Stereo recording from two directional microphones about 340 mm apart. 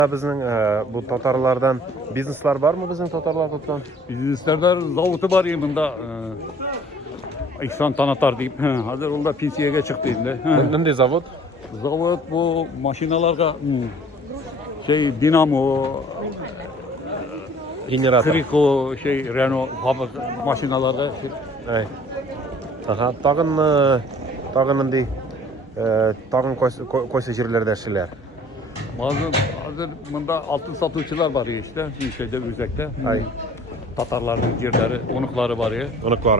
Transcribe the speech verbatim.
Bizning bu Tatarlardan bizneslar bormi bizning Tatarlardan? Bizneslarda zavutu var yanında. İhsan Tanatar deyip hazır orada pensiyaya çıktı endi. Nende zavod? Zavod bu maşinalarga şey dinamo, generator, Kriko şey Renault maşinalarga. Ay. Aha, tagın tagın nende tagın koysa yerlerde işler. Bazı hazır bunda altın satıcılar var ya işte, şeyde Üzek'te. Ay. Tatarların yerleri, onukları var ya. Onuklar.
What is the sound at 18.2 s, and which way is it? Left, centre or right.
Speech, centre.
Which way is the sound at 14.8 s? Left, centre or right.
Centre.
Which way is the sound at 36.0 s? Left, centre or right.
Centre.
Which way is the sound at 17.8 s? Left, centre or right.
Centre.